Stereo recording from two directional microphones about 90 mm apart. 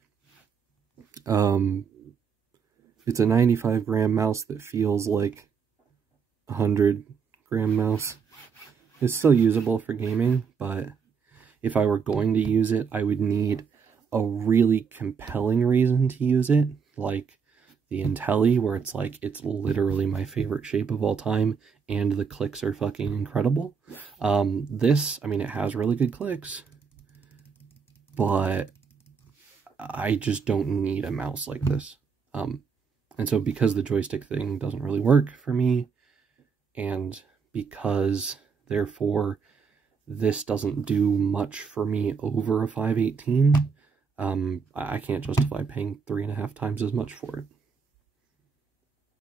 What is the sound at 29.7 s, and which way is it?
Speech, 15° right (ahead or behind).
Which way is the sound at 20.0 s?
5° right (ahead or behind).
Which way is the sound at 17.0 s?
15° right (ahead or behind).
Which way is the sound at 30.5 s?
Centre (ahead or behind).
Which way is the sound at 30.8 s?
15° right (ahead or behind).